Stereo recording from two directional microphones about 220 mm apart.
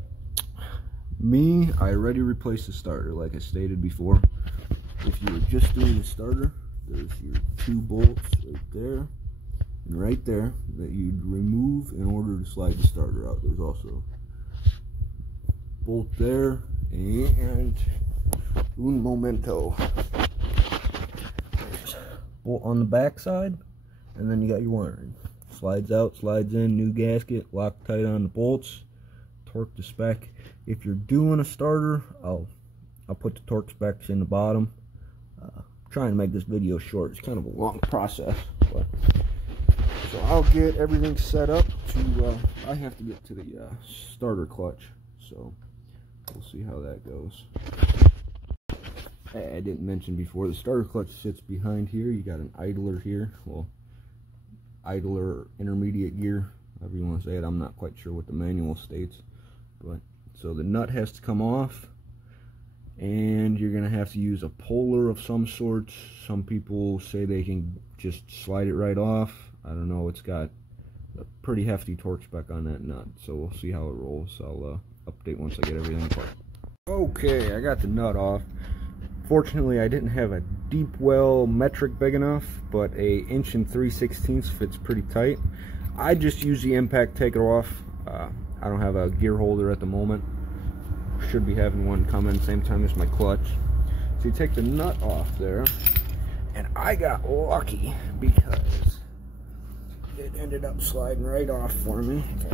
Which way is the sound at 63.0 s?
15° left (ahead or behind).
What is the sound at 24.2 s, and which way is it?
Speech, 15° right (ahead or behind).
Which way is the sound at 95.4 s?
15° left (ahead or behind).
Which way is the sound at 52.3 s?
5° right (ahead or behind).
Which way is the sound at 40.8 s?
Centre (ahead or behind).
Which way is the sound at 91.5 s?
5° left (ahead or behind).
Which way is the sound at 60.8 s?
5° left (ahead or behind).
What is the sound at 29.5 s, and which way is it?
Speech, 5° right (ahead or behind).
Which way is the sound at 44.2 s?
20° left (ahead or behind).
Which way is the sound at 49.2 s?
10° left (ahead or behind).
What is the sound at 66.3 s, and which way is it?
Speech, 5° left (ahead or behind).